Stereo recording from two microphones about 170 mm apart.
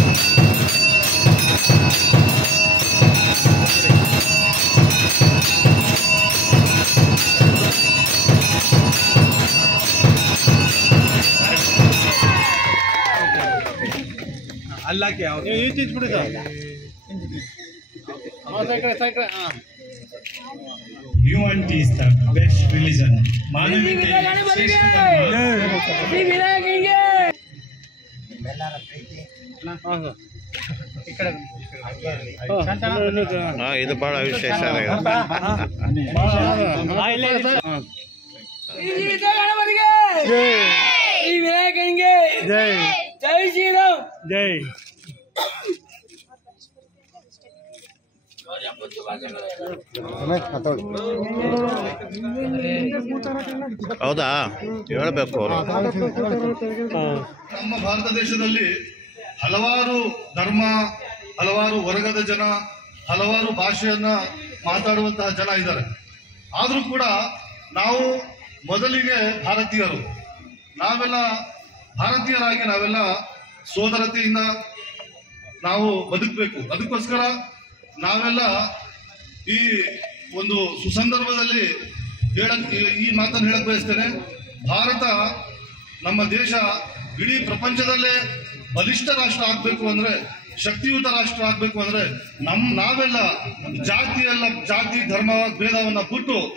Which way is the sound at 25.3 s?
15° right (ahead or behind).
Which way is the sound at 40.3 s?
25° left (ahead or behind).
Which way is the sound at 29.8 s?
50° right (ahead or behind).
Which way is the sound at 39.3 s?
20° left (ahead or behind).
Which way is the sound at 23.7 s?
40° right (ahead or behind).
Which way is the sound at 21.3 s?
45° left (ahead or behind).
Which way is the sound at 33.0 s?
50° right (ahead or behind).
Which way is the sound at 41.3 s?
40° left (ahead or behind).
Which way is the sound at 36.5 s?
45° right (ahead or behind).